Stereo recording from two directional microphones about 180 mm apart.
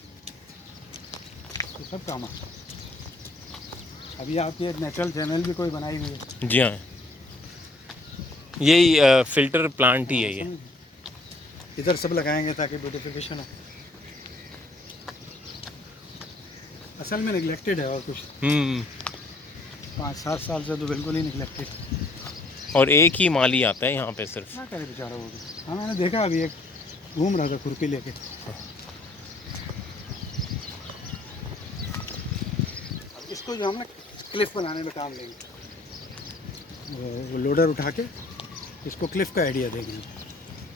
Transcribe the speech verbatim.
ये सब काम आता है। अभी आपकी एक नेचुरल चैनल भी कोई बनाई हुई है। जी हाँ, यही फिल्टर प्लांट ही है ये। इधर सब लगाएंगे ताकि ब्यूटिफिकेशन हो। असल में निगलेक्टेड है और कुछ। हम्म पाँच सात साल से तो बिल्कुल ही निगलेक्टेड। और एक ही माली आता है यहाँ पे सिर्फ। क्या करे बेचारा वो। हाँ मैंने देखा अभी एक घूम रहा था खुरपी लेके। इसको जो हम ना क्लिफ बनाने में काम लेंगे, वो लोडर उठा के इसको क्लिफ का आइडिया देंगे।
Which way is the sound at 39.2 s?
55° left (ahead or behind).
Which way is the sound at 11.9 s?
55° left (ahead or behind).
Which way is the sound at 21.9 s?
35° left (ahead or behind).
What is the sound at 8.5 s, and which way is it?
Speech, centre (ahead or behind).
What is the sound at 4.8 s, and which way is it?
Speech, 15° left (ahead or behind).